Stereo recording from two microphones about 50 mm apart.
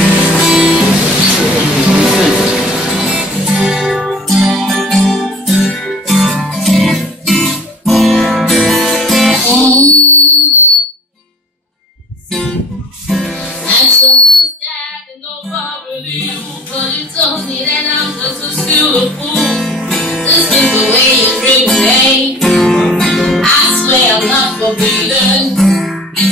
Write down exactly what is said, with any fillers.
I swear I'm not forbidden.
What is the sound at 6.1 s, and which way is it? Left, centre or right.
Music, centre.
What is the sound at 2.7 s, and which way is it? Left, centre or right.
Music, centre.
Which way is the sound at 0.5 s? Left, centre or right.
Centre.